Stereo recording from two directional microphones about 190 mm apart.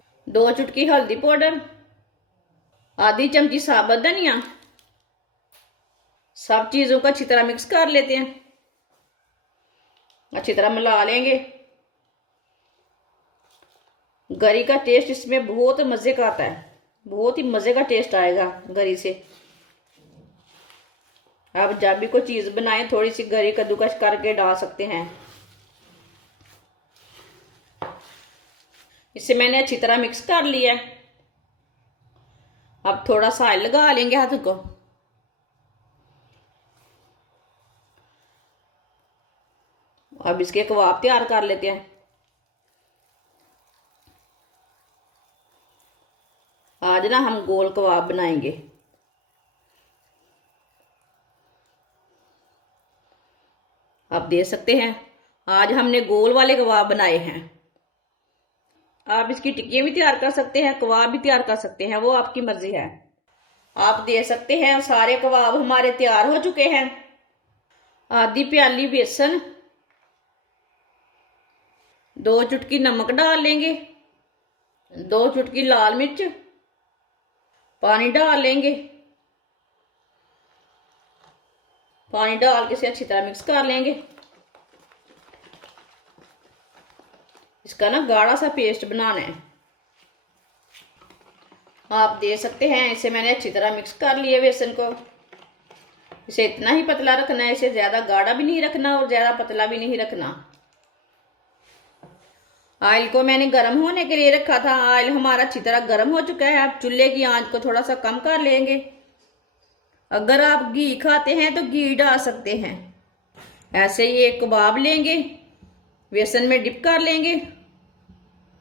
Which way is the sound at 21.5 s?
45° left (ahead or behind).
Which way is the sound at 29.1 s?
45° left (ahead or behind).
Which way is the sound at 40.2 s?
40° left (ahead or behind).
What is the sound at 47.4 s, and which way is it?
A woman's voice, 40° left (ahead or behind).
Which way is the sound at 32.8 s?
40° left (ahead or behind).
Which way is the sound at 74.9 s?
45° left (ahead or behind).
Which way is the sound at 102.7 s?
55° left (ahead or behind).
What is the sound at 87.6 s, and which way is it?
A woman's voice, 45° left (ahead or behind).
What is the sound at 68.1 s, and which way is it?
A woman's voice, 45° left (ahead or behind).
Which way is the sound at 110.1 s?
60° left (ahead or behind).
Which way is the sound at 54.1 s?
50° left (ahead or behind).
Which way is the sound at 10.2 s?
45° left (ahead or behind).